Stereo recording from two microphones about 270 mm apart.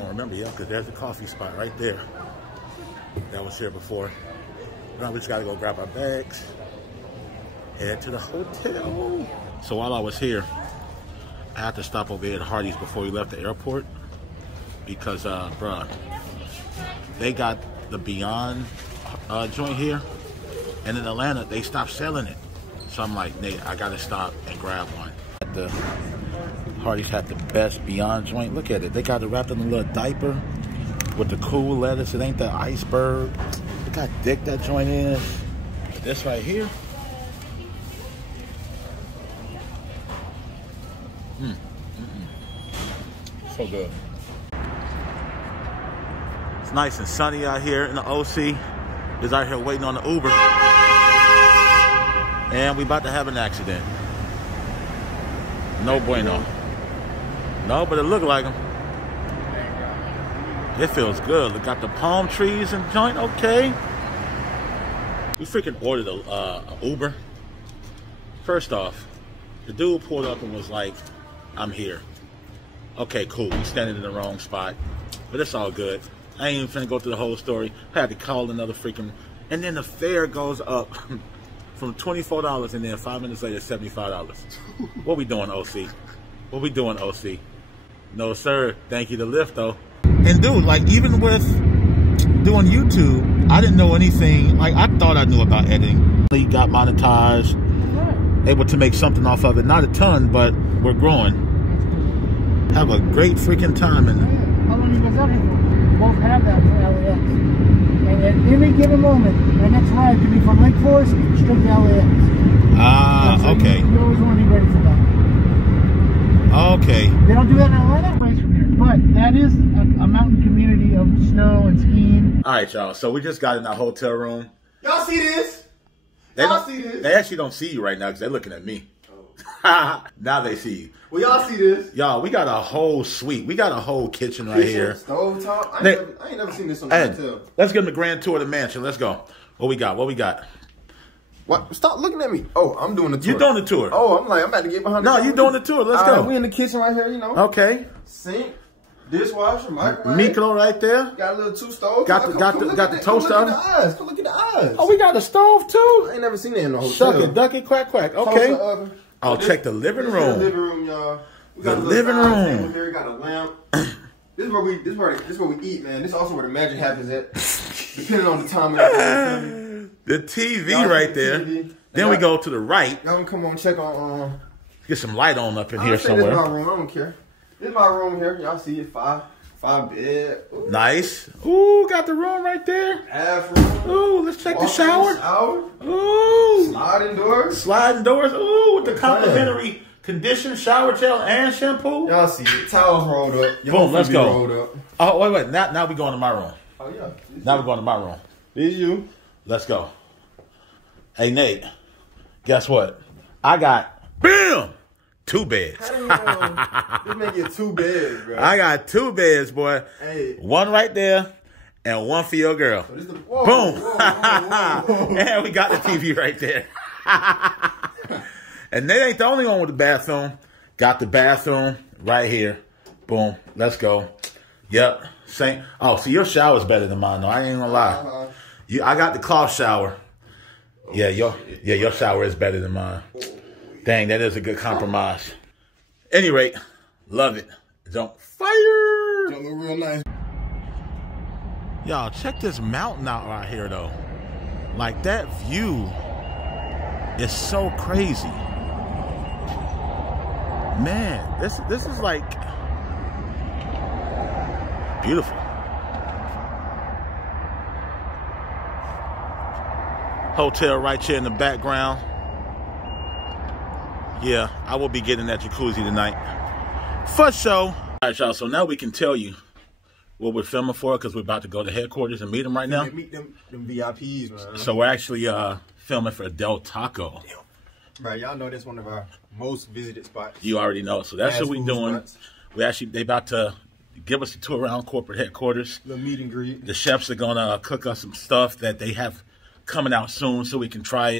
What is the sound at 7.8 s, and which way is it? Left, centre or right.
Speech, centre.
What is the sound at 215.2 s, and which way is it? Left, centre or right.
A man's voice, centre.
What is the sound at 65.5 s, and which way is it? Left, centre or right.
Speech, centre.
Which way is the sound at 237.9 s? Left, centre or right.
Centre.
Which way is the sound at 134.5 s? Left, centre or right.
Centre.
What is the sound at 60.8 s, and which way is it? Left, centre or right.
Speech, centre.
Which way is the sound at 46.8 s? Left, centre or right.
Centre.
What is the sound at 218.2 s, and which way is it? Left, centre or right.
Speech, centre.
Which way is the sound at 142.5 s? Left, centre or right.
Centre.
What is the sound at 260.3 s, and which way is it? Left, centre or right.
Speech, centre.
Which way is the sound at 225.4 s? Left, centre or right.
Centre.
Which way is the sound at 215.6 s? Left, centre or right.
Right.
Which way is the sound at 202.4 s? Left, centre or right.
Centre.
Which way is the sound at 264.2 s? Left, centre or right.
Centre.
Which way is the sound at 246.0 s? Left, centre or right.
Right.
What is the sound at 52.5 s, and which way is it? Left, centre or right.
Speech, centre.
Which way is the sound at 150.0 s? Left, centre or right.
Centre.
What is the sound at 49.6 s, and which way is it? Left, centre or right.
Speech, centre.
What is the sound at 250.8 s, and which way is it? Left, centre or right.
Speech, centre.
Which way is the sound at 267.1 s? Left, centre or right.
Centre.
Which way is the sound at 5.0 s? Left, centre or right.
Centre.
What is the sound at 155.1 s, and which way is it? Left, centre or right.
Speech, centre.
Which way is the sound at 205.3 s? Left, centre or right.
Centre.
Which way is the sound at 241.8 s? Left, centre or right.
Centre.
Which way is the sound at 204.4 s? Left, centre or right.
Centre.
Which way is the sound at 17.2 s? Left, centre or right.
Centre.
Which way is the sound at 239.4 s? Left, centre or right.
Left.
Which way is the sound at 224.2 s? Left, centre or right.
Centre.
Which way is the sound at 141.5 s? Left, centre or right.
Centre.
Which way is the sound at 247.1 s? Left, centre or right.
Centre.